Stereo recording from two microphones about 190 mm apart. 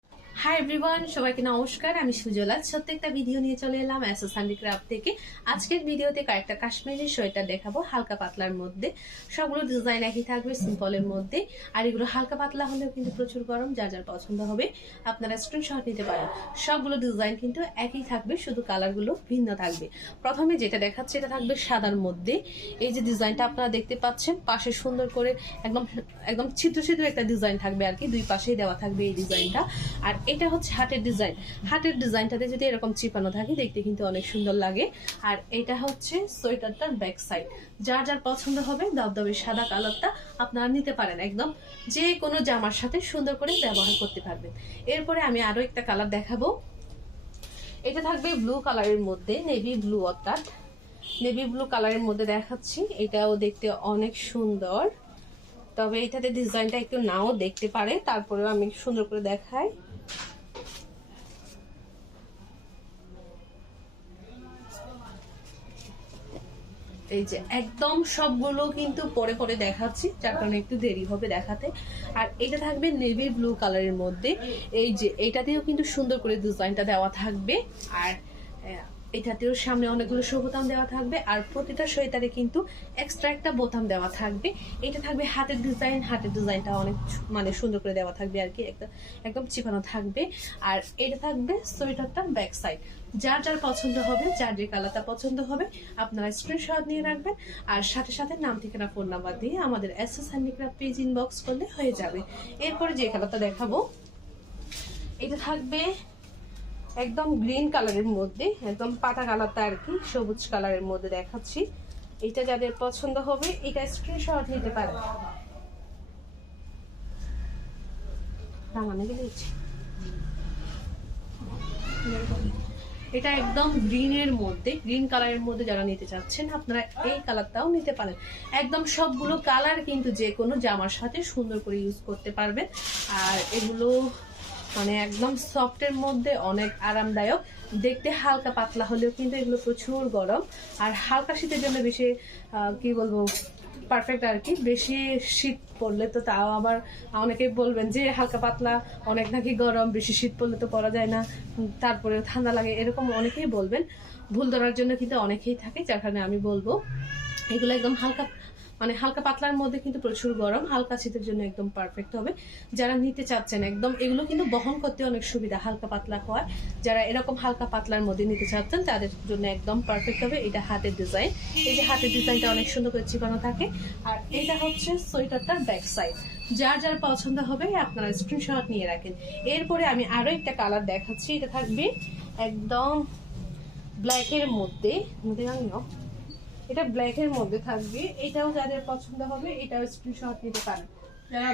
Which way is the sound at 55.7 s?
10° left (ahead or behind).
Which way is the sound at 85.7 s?
10° left (ahead or behind).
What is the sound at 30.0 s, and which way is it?
A woman's voice, 10° left (ahead or behind).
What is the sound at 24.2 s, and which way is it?
A woman's voice, 20° left (ahead or behind).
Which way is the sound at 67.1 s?
15° left (ahead or behind).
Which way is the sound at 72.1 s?
10° left (ahead or behind).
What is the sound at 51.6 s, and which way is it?
A woman's voice, 10° left (ahead or behind).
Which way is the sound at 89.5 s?
15° left (ahead or behind).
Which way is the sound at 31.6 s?
15° left (ahead or behind).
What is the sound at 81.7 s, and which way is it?
A woman's voice, 10° left (ahead or behind).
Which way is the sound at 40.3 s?
10° left (ahead or behind).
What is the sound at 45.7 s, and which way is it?
A woman's voice, 10° left (ahead or behind).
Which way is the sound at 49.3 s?
10° left (ahead or behind).